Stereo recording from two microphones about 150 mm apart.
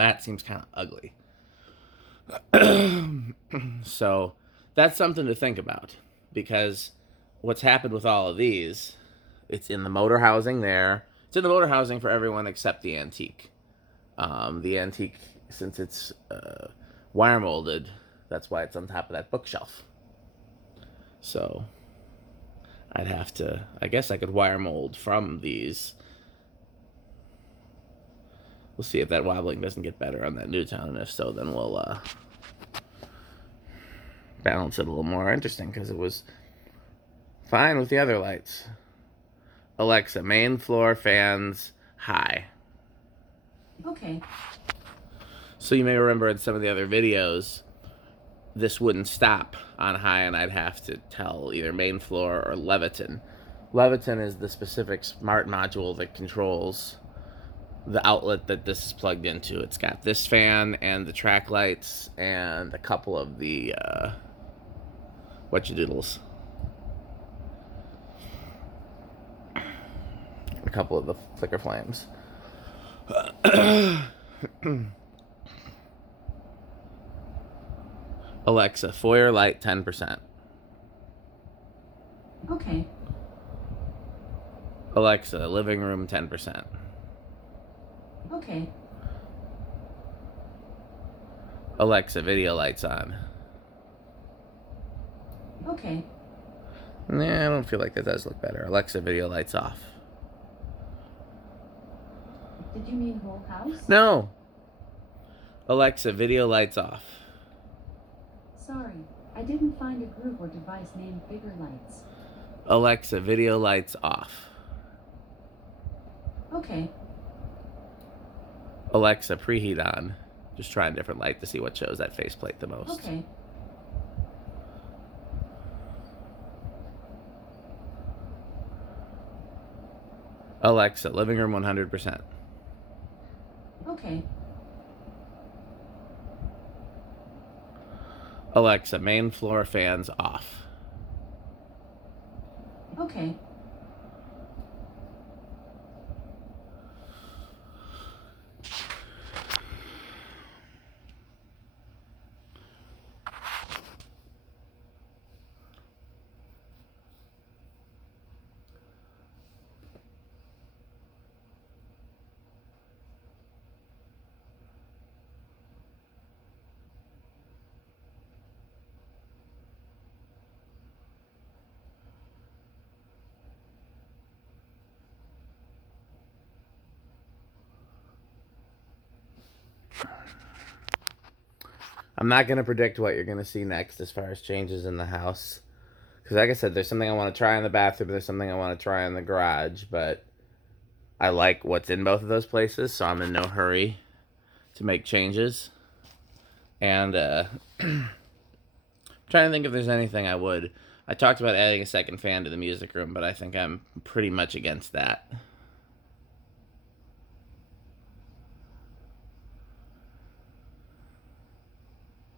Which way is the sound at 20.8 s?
45° right (ahead or behind).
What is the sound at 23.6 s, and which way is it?
Speech, 45° right (ahead or behind).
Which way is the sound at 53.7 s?
20° right (ahead or behind).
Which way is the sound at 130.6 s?
35° right (ahead or behind).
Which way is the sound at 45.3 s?
45° right (ahead or behind).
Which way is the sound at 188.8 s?
20° left (ahead or behind).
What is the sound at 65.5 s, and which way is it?
Speech, 55° right (ahead or behind).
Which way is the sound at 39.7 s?
20° left (ahead or behind).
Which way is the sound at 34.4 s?
10° left (ahead or behind).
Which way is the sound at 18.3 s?
20° right (ahead or behind).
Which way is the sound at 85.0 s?
40° right (ahead or behind).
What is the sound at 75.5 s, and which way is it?
Vehicle, 50° right (ahead or behind).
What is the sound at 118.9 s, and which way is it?
Speech, 40° right (ahead or behind).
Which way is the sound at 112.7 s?
50° right (ahead or behind).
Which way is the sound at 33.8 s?
10° left (ahead or behind).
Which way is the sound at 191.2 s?
15° left (ahead or behind).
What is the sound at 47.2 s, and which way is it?
Speech, 40° right (ahead or behind).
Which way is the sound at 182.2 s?
10° left (ahead or behind).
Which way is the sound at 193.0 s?
20° right (ahead or behind).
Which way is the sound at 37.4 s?
20° left (ahead or behind).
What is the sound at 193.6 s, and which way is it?
Speech, 35° right (ahead or behind).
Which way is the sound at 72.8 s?
45° right (ahead or behind).